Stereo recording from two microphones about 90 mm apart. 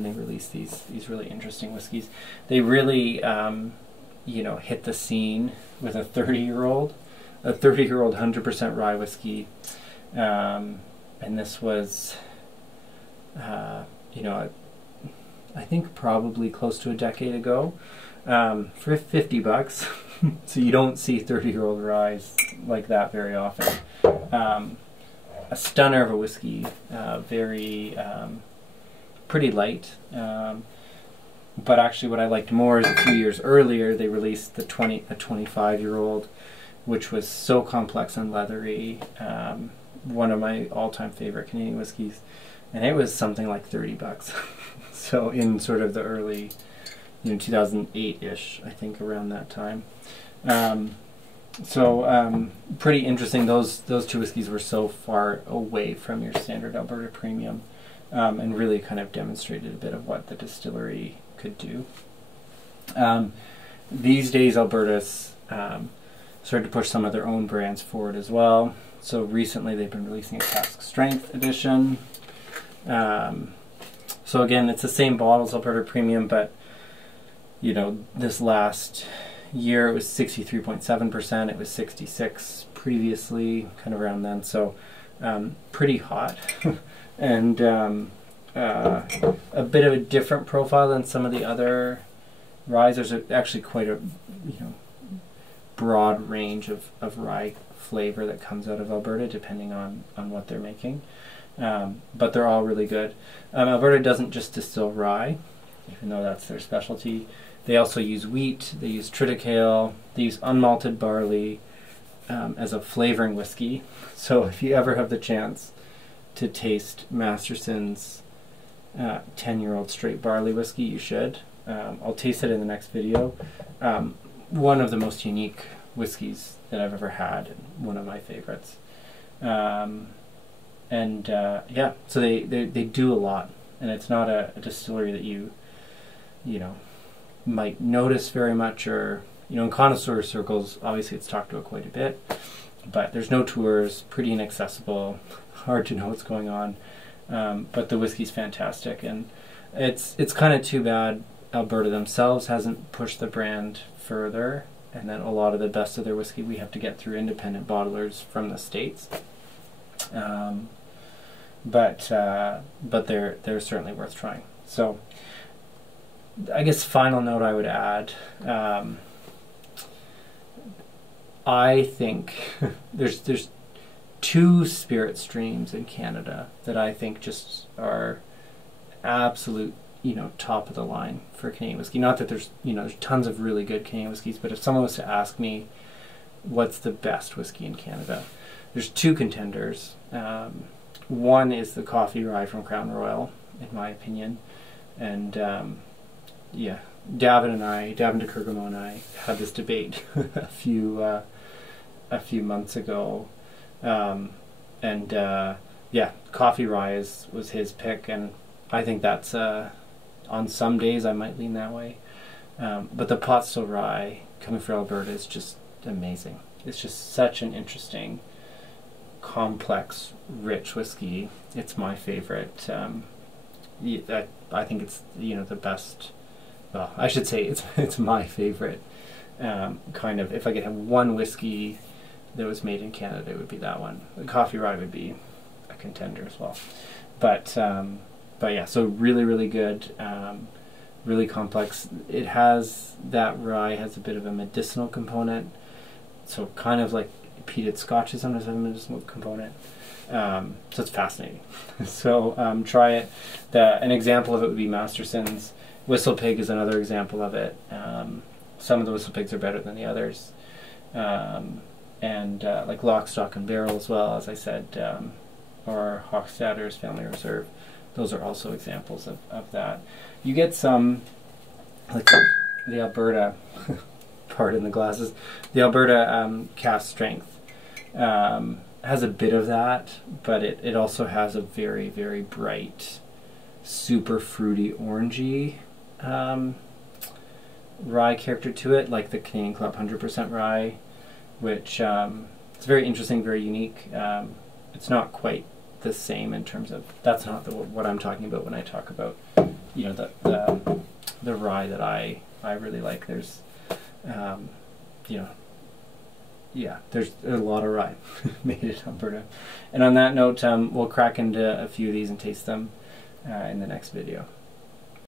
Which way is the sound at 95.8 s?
5° right (ahead or behind).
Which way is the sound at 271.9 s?
Centre (ahead or behind).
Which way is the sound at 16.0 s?
25° right (ahead or behind).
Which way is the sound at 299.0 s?
5° left (ahead or behind).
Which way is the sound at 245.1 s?
Centre (ahead or behind).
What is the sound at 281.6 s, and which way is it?
Speech, 15° right (ahead or behind).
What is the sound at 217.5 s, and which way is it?
Speech, 5° left (ahead or behind).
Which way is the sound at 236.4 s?
Centre (ahead or behind).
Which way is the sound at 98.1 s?
15° right (ahead or behind).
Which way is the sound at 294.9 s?
10° right (ahead or behind).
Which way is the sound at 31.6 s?
5° left (ahead or behind).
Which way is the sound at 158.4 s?
Centre (ahead or behind).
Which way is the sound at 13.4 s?
Centre (ahead or behind).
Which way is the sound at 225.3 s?
Centre (ahead or behind).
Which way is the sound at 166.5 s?
Centre (ahead or behind).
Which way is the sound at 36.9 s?
Centre (ahead or behind).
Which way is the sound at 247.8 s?
5° right (ahead or behind).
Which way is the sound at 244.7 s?
15° right (ahead or behind).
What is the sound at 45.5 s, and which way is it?
Speech, centre (ahead or behind).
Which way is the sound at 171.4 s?
Centre (ahead or behind).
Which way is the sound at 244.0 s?
5° left (ahead or behind).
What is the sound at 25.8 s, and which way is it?
Speech, 5° right (ahead or behind).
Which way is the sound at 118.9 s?
5° right (ahead or behind).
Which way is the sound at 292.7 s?
5° right (ahead or behind).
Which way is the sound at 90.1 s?
Centre (ahead or behind).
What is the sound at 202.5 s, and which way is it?
Speech, 5° right (ahead or behind).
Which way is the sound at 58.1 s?
5° left (ahead or behind).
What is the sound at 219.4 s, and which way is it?
Speech, 5° right (ahead or behind).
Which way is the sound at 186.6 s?
Centre (ahead or behind).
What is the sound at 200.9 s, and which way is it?
Speech, 5° left (ahead or behind).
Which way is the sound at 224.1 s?
Centre (ahead or behind).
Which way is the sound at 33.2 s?
10° right (ahead or behind).